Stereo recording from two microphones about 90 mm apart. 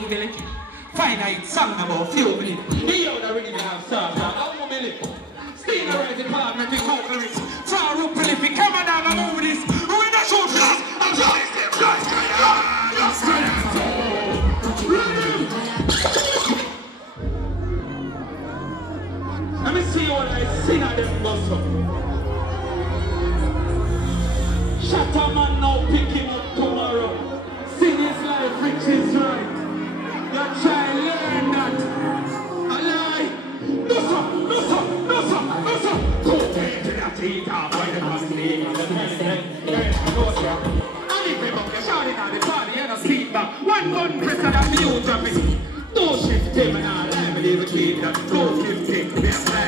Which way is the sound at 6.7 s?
55° right (ahead or behind).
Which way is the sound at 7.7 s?
30° right (ahead or behind).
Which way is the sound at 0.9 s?
25° right (ahead or behind).